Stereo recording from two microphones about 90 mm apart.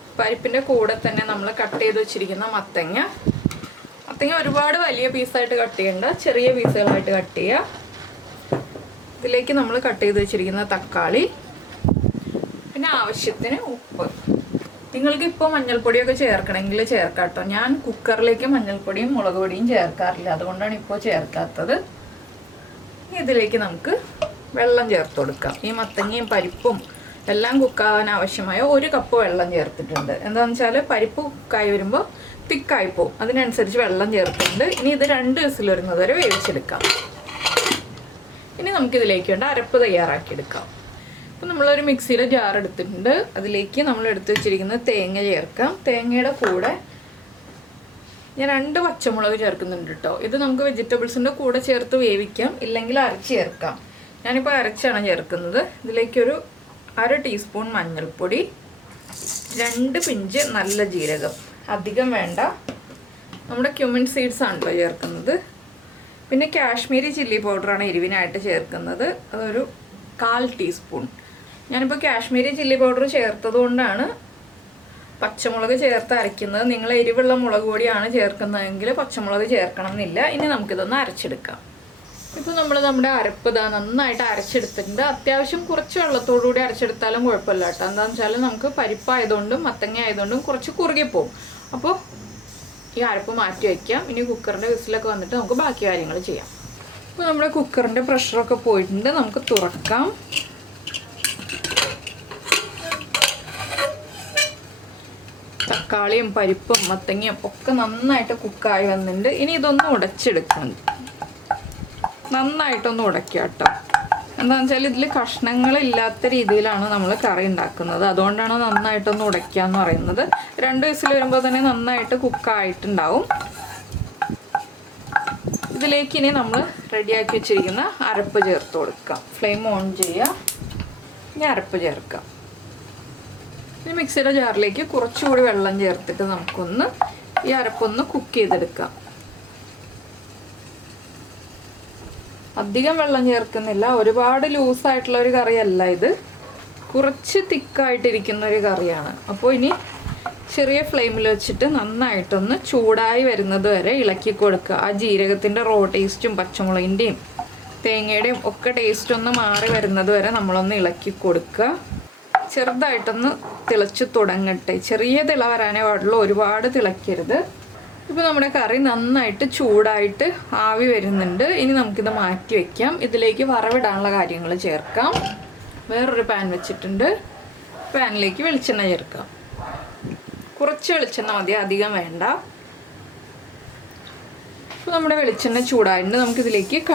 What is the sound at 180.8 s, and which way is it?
A woman's voice, 45° left (ahead or behind).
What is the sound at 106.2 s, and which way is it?
Speech, 75° left (ahead or behind).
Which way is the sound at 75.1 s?
25° left (ahead or behind).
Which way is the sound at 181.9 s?
80° left.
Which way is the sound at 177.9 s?
35° left (ahead or behind).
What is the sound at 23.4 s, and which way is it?
Speech, 30° left (ahead or behind).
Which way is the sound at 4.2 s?
30° left (ahead or behind).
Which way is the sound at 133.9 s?
45° left (ahead or behind).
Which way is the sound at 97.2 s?
50° left (ahead or behind).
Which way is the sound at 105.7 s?
50° left (ahead or behind).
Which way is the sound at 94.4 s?
50° left (ahead or behind).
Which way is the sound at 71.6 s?
30° left (ahead or behind).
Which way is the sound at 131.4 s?
35° left (ahead or behind).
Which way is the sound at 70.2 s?
30° left (ahead or behind).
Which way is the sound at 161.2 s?
75° left (ahead or behind).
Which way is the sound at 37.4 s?
Centre (ahead or behind).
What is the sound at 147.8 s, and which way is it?
Speech, 45° left (ahead or behind).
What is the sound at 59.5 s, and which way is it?
A woman's voice, 25° left (ahead or behind).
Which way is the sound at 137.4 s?
40° left (ahead or behind).